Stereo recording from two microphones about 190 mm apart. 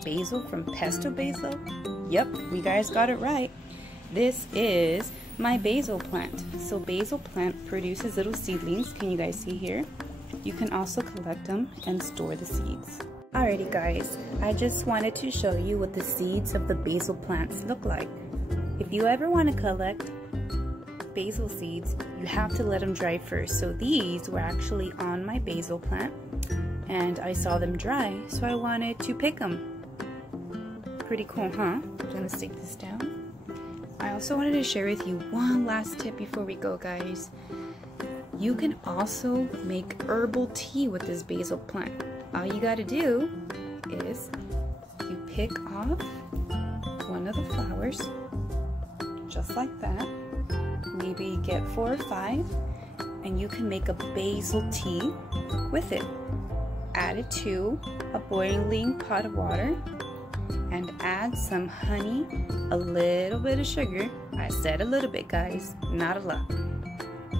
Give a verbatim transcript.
Basil from Pesto Basil? Yep, you guys got it right. This is my basil plant. So basil plant produces little seedlings. Can you guys see here? You can also collect them and store the seeds. Alrighty guys, I just wanted to show you what the seeds of the basil plants look like. If you ever want to collect basil seeds, you have to let them dry first. So these were actually on my basil plant and I saw them dry, so I wanted to pick them. Pretty cool, huh? I'm gonna stick this down. I also wanted to share with you one last tip before we go, guys. You can also make herbal tea with this basil plant. All you gotta do is you pick off one of the flowers, just like that. Maybe get four or five, and you can make a basil tea with it. Add it to a boiling pot of water and add some honey, a little bit of sugar. I said a little bit, guys, not a lot.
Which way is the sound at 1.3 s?
Centre (ahead or behind).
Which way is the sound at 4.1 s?
5° right (ahead or behind).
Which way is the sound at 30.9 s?
5° right (ahead or behind).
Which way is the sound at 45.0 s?
Centre (ahead or behind).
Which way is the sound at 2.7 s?
45° left (ahead or behind).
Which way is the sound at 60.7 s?
5° right (ahead or behind).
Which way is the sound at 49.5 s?
Centre (ahead or behind).